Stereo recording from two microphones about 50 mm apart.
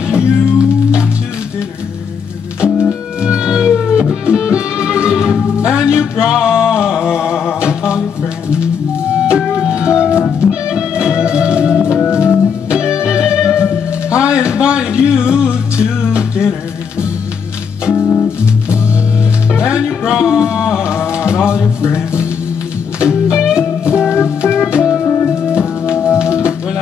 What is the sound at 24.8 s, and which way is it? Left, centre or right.
Music, left.